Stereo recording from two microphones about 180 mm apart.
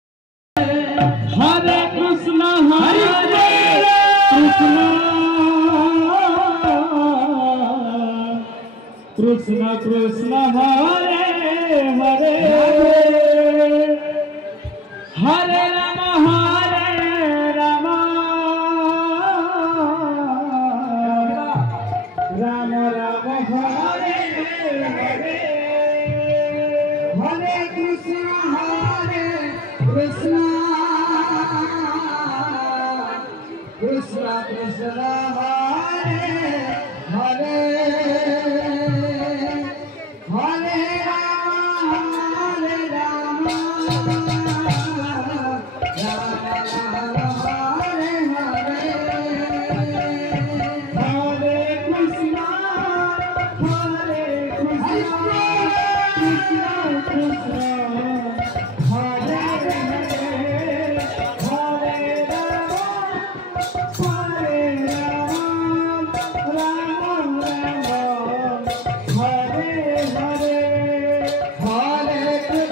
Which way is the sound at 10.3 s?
40° right (ahead or behind).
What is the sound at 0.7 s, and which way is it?
Music, 40° right (ahead or behind).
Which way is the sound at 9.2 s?
40° right (ahead or behind).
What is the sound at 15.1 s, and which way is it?
Music, 35° right (ahead or behind).